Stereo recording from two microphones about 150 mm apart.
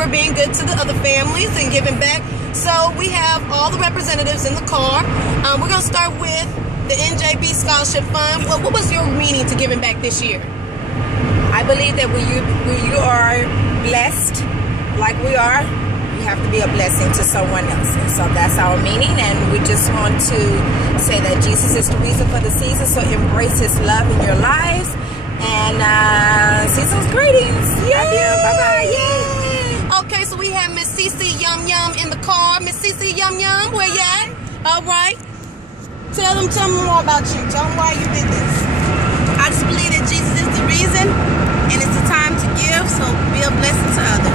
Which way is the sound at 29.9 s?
35° right (ahead or behind).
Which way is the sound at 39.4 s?
Centre (ahead or behind).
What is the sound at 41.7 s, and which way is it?
Speech, 5° left (ahead or behind).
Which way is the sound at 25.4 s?
30° left (ahead or behind).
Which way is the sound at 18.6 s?
35° left (ahead or behind).